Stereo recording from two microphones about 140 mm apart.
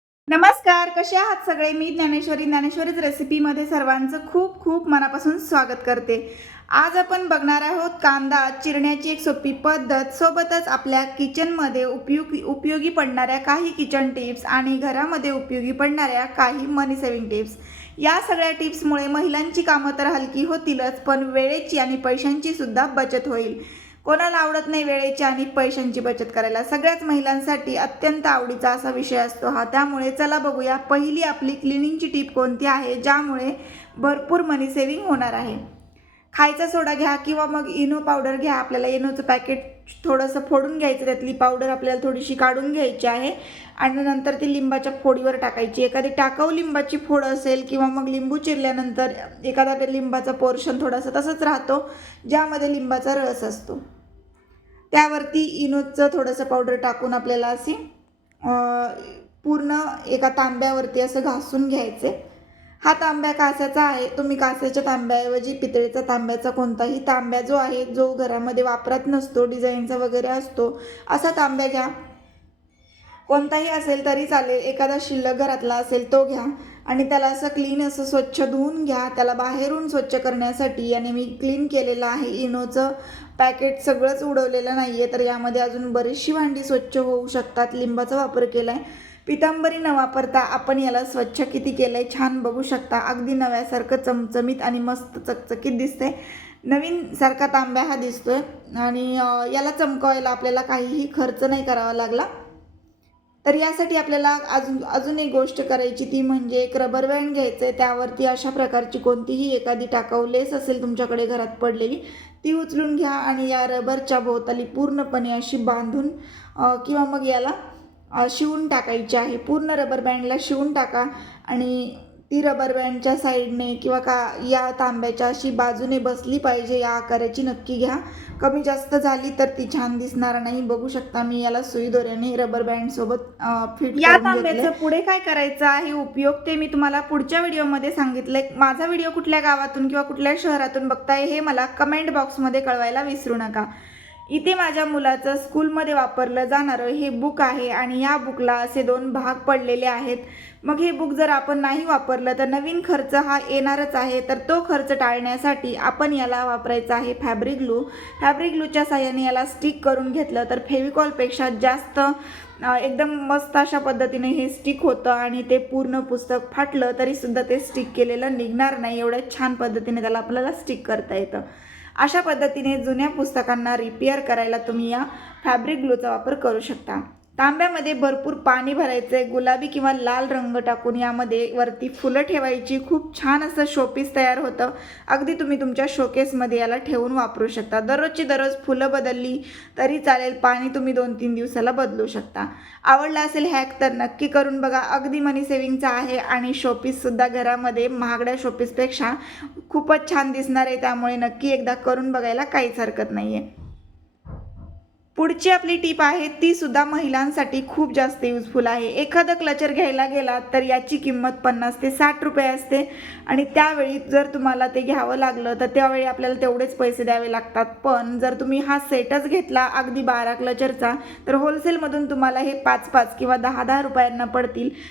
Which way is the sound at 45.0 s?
10° right (ahead or behind).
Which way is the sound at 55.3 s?
25° right (ahead or behind).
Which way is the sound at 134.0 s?
Centre (ahead or behind).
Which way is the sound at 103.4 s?
30° right (ahead or behind).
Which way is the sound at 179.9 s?
10° right (ahead or behind).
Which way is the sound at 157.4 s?
15° right (ahead or behind).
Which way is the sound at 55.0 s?
Centre (ahead or behind).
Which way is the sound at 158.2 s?
15° right (ahead or behind).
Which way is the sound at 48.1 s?
20° right (ahead or behind).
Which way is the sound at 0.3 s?
Centre (ahead or behind).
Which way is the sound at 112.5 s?
30° right (ahead or behind).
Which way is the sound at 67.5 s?
30° right (ahead or behind).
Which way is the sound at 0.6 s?
25° right (ahead or behind).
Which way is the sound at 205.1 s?
5° right (ahead or behind).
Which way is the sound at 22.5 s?
20° right (ahead or behind).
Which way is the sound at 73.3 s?
25° right (ahead or behind).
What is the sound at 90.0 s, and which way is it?
A woman's voice, 20° right (ahead or behind).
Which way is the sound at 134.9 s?
20° right (ahead or behind).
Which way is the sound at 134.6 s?
25° right (ahead or behind).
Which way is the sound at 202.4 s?
5° right (ahead or behind).